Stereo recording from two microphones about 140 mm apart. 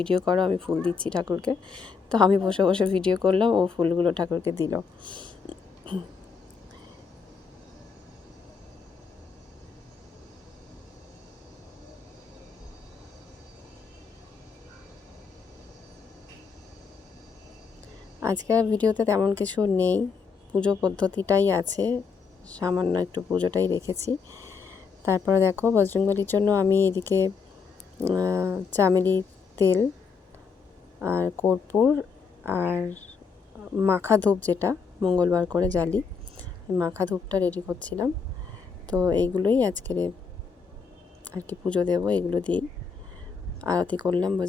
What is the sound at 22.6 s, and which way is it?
Speech, 25° right (ahead or behind).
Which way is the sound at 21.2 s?
20° right (ahead or behind).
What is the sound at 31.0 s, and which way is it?
Speech, 20° right (ahead or behind).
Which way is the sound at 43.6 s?
25° right (ahead or behind).